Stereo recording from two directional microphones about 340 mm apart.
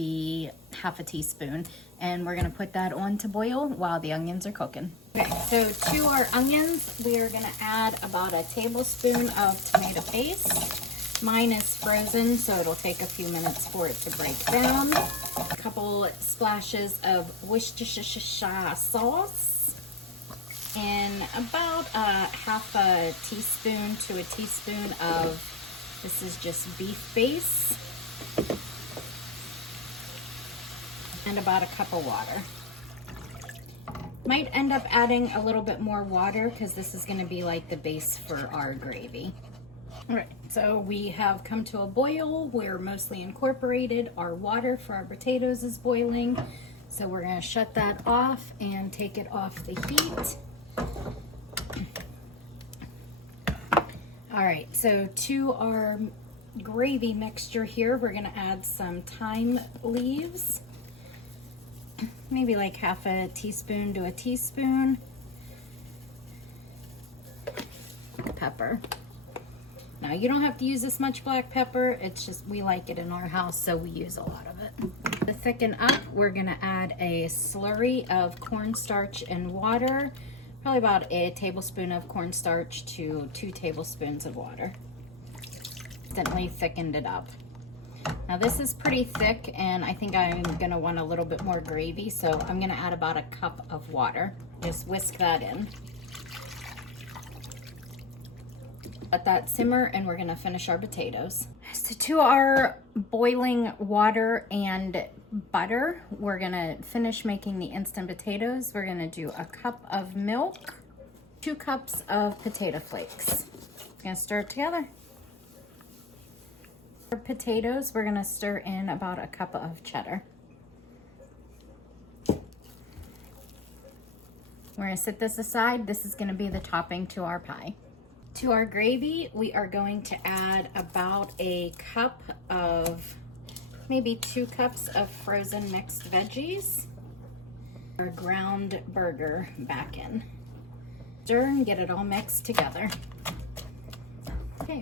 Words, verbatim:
the half a teaspoon, and we're gonna put that on to boil while the onions are cooking. Okay, so to our onions, we are gonna add about a tablespoon of tomato paste. Mine is frozen, so it'll take a few minutes for it to break down. A couple splashes of Worcestershire sauce, and about a half a teaspoon to a teaspoon of, this is just beef base, and about a cup of water. Might end up adding a little bit more water because this is going to be like the base for our gravy. All right, so we have come to a boil. We're mostly incorporated. Our water for our potatoes is boiling. So we're going to shut that off and take it off the heat. All right, so to our gravy mixture here, we're going to add some thyme leaves. Maybe like half a teaspoon to a teaspoon. Pepper. Now you don't have to use this much black pepper, it's just we like it in our house, so we use a lot of it. To thicken up, we're gonna add a slurry of cornstarch and water, probably about a tablespoon of cornstarch to two tablespoons of water. Instantly thickened it up. Now this is pretty thick, and I think I'm gonna want a little bit more gravy, so I'm gonna add about a cup of water. Just whisk that in. Let that simmer, and we're gonna finish our potatoes. So to our boiling water and butter, we're gonna finish making the instant potatoes. We're gonna do a cup of milk, two cups of potato flakes. We're gonna stir it together. For potatoes, we're gonna stir in about a cup of cheddar. We're gonna set this aside. This is gonna be the topping to our pie. To our gravy, we are going to add about a cup of, maybe two cups of frozen mixed veggies. Our ground burger back in. Stir and get it all mixed together.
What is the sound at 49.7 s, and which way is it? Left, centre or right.
Speech, centre.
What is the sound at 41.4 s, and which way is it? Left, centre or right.
Speech, centre.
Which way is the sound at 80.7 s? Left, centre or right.
Centre.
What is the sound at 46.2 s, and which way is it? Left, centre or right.
Speech, centre.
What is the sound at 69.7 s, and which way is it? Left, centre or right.
A woman's voice, centre.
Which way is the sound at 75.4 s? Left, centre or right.
Left.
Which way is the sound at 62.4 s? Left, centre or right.
Centre.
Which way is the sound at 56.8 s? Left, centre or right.
Centre.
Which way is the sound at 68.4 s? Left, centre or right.
Left.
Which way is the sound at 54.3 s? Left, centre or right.
Left.